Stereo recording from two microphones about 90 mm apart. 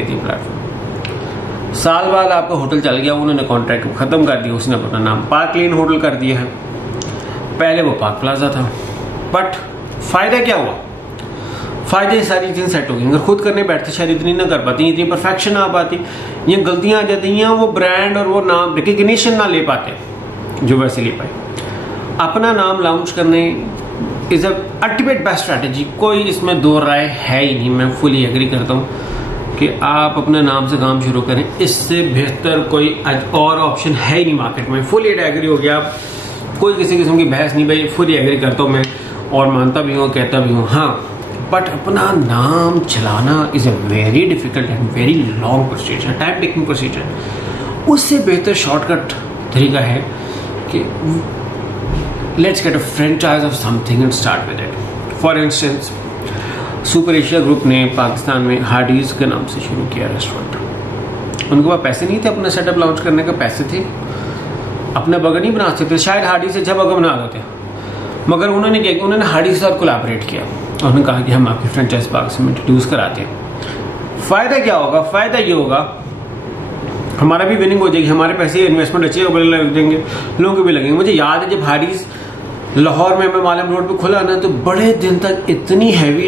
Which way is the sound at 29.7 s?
5° right (ahead or behind).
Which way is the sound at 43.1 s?
15° right (ahead or behind).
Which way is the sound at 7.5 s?
15° right (ahead or behind).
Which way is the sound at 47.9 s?
15° right (ahead or behind).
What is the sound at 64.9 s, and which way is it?
A man's voice, 15° right (ahead or behind).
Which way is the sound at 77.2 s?
15° right (ahead or behind).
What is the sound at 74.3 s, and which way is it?
A man's voice, 15° right (ahead or behind).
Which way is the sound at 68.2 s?
10° right (ahead or behind).